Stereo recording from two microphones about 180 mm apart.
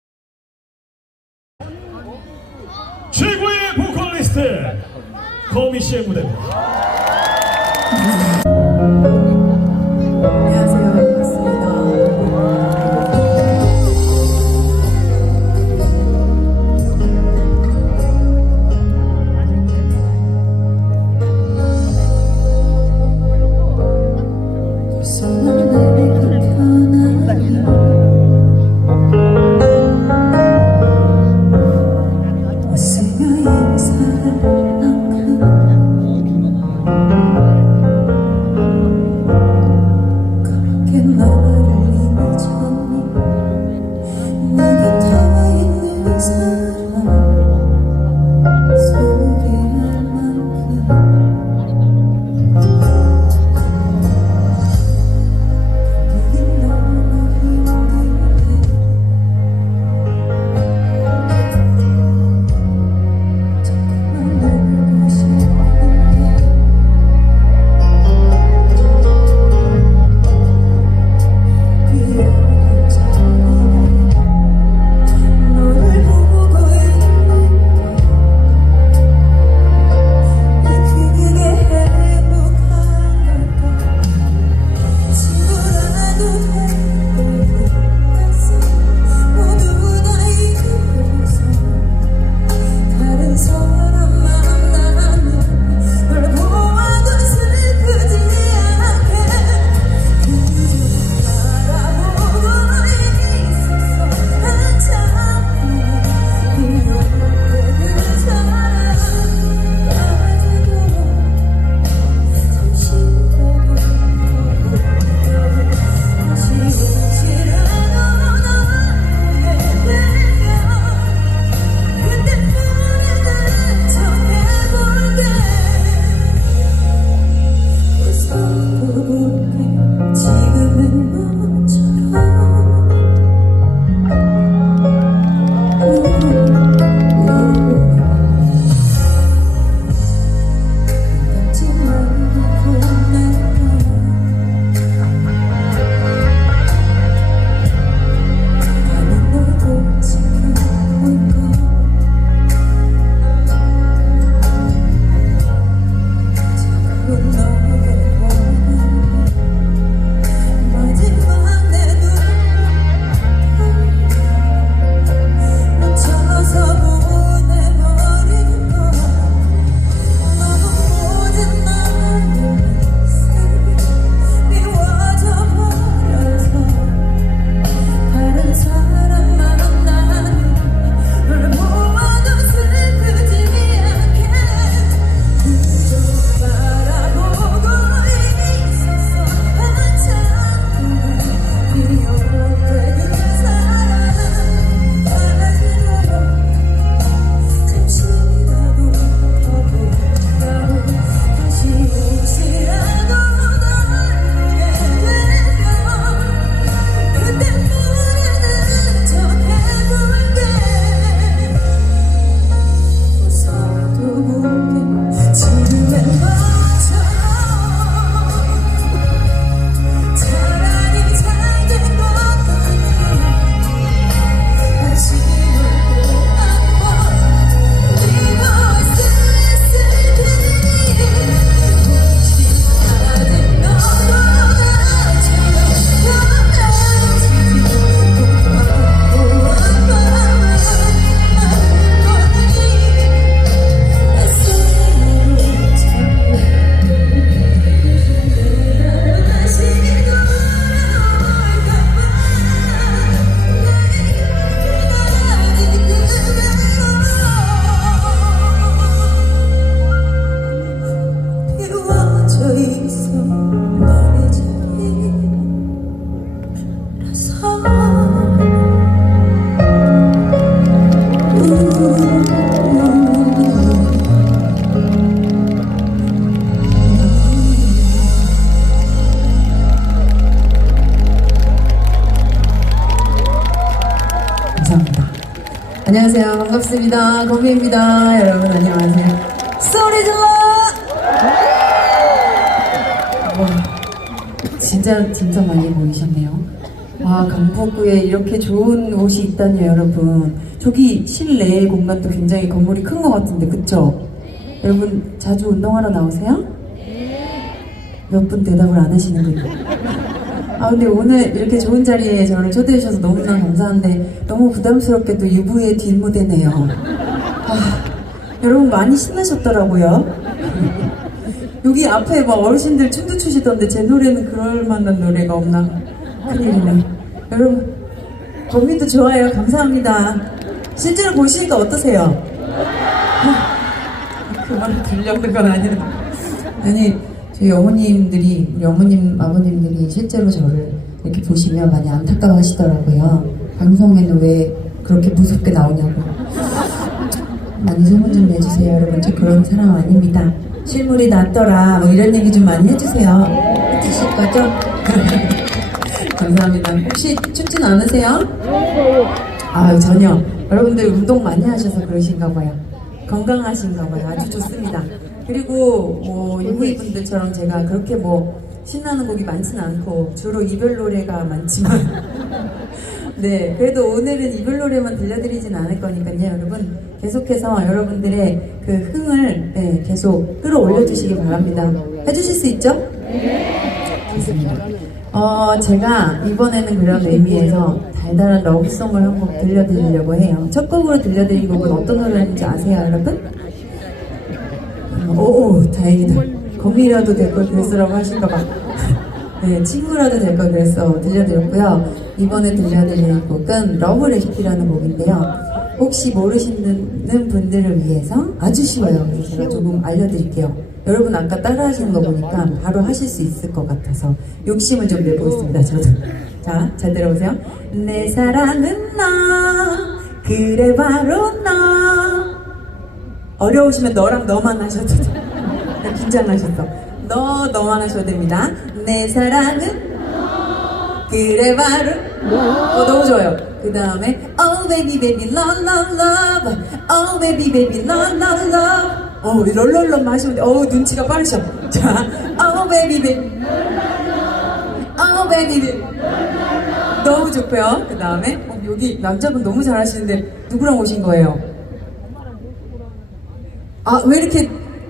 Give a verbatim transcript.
최고의 보컬리스트 거미 씨의 무대입니다. 안녕하세요. 반갑습니다. 벌써 넌 내게 변하니 웃으며 인사를 안녕하세요. 반갑습니다. 거미입니다. 여러분 안녕하세요. 소리 질러! 와, 진짜 진짜 많이 보이셨네요. 와, 강북구에 이렇게 좋은 곳이 있다니 여러분. 저기 실내 공간도 굉장히 건물이 큰 것 같은데 그쵸? 여러분 자주 운동하러 나오세요? 몇 분 대답을 안 하시는군요. 아 근데 오늘 이렇게 좋은 자리에 저를 초대해 주셔서 너무나 감사한데 너무 부담스럽게도 유부의 뒷무대네요. 아, 여러분 많이 신나셨더라고요. 여기 앞에 막 어르신들 춤도 추시던데 제 노래는 그럴 만한 노래가 없나? 큰일이네. 여러분 거미도 좋아요. 감사합니다. 실제로 보시니까 어떠세요? 아, 그 말을 들려는 건 아니네. 아니 저희 어머님들이, 우리 어머님, 아버님들이 실제로 저를 이렇게 보시면 많이 안타까워 하시더라고요. 방송에는 왜 그렇게 무섭게 나오냐고. 많이 소문 좀 내주세요. 여러분, 저 그런 사람 아닙니다. 실물이 낫더라. 뭐 이런 얘기 좀 많이 해주세요. 해주실 거죠? 감사합니다. 혹시 춥진 않으세요? 아, 전혀. 여러분들 운동 많이 하셔서 그러신가 봐요. 건강하신가 봐요. 아주 좋습니다. 그리고 뭐 유부이분들처럼 제가 그렇게 뭐 신나는 곡이 많지는 않고 주로 이별 노래가 많지만 네 그래도 오늘은 이별 노래만 들려드리진 않을 거니까요. 여러분 계속해서 여러분들의 그 흥을 네, 계속 끌어올려 주시기 바랍니다. 해주실 수 있죠? 네. 좋습니다. 어 제가 이번에는 그런 의미에서 달달한 러브송을 한 곡 들려드리려고 해요. 첫 곡으로 들려드린 곡은 어떤 노래인지 아세요 여러분? 오, 다행이다. 거미라도 될 걸 그랬으라고 하실까봐. 네, 친구라도 될 걸 그랬어 들려드렸고요. 이번에 들려드릴 곡은 러브 레시피라는 곡인데요. 혹시 모르시는 분들을 위해서 아주 쉬워요. 그래서 제가 조금 알려드릴게요. 여러분 아까 따라 하시는 거 보니까 바로 하실 수 있을 것 같아서 욕심을 좀 내보겠습니다. 저도. 자, 잘 들어보세요. 내 사랑은 너, 그래 바로 너. 어려우시면 너랑 너만 하셔도 돼. 긴장하셨어. 너, 너만 하셔도 됩니다. 내 사랑은 너, 그래 바로 너. 어, 너무 좋아요. 그 다음에 Oh baby baby love love love Oh baby baby love love love 어, 럴럴럴 하시면 돼. 어우, 눈치가 빠르셔. 자, Oh baby baby Oh baby baby 너무 좋고요. 그 다음에 어, 여기 남자분 너무 잘하시는데 누구랑 오신 거예요? 아, 왜 이렇게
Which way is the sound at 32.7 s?
15° right (ahead or behind).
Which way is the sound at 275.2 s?
45° right (ahead or behind).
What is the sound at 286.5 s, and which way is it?
Music, 15° right (ahead or behind).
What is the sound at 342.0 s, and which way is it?
A woman's voice, 25° left (ahead or behind).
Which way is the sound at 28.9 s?
5° right (ahead or behind).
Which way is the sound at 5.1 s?
35° left (ahead or behind).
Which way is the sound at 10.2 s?
10° left (ahead or behind).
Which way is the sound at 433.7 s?
15° right (ahead or behind).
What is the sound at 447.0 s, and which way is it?
A man's voice, 15° right (ahead or behind).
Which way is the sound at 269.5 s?
15° right (ahead or behind).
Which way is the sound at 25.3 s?
25° left (ahead or behind).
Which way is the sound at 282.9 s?
45° right (ahead or behind).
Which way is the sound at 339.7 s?
25° left (ahead or behind).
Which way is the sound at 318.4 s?
15° right (ahead or behind).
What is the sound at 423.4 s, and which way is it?
A woman's voice, 15° right (ahead or behind).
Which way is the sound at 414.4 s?
15° right (ahead or behind).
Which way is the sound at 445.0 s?
15° right (ahead or behind).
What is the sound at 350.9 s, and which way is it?
A woman's voice, 25° left (ahead or behind).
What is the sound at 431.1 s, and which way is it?
A man's voice, 15° right (ahead or behind).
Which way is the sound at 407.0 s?
15° right (ahead or behind).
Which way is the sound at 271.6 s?
45° right (ahead or behind).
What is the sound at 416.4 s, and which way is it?
A woman's voice, 15° right (ahead or behind).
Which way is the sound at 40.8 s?
15° right (ahead or behind).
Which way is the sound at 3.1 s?
10° right (ahead or behind).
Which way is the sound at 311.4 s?
15° right (ahead or behind).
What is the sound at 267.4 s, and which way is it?
Music, 10° right (ahead or behind).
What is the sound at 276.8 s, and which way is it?
Music, 15° right (ahead or behind).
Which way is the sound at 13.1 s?
20° left (ahead or behind).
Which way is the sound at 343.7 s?
25° left (ahead or behind).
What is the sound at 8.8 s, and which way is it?
Music, 15° right (ahead or behind).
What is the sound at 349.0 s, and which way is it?
A woman's voice, 25° left (ahead or behind).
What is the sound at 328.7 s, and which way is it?
Speech, 15° right (ahead or behind).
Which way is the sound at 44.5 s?
15° right (ahead or behind).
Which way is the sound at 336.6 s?
15° left (ahead or behind).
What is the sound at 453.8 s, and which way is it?
A man's voice, 15° right (ahead or behind).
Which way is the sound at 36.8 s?
15° right (ahead or behind).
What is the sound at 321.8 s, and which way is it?
Speech, 15° right (ahead or behind).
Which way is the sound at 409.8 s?
15° right (ahead or behind).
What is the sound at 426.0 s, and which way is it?
A woman's voice, 15° right (ahead or behind).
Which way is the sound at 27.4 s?
25° left (ahead or behind).